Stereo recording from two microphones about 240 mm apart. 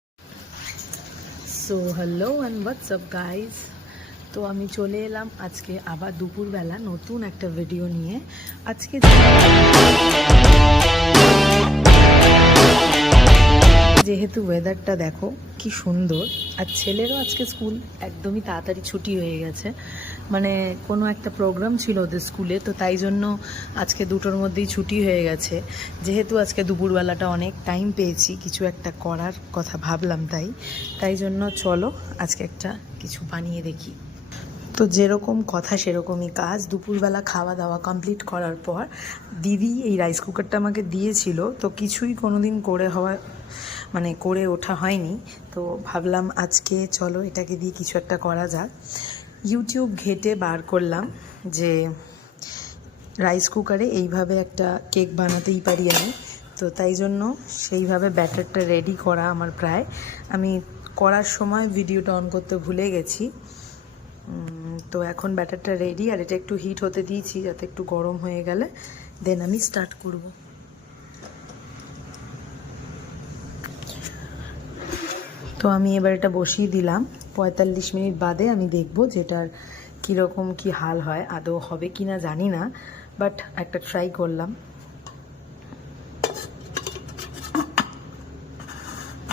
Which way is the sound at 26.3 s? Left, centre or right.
Centre.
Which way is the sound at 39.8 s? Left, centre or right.
Centre.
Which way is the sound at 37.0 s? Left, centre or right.
Left.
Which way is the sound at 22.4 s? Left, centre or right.
Centre.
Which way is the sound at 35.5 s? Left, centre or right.
Centre.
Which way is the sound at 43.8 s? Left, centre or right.
Centre.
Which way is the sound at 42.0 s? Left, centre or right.
Left.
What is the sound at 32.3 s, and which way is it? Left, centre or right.
Speech, centre.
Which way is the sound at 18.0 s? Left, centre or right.
Centre.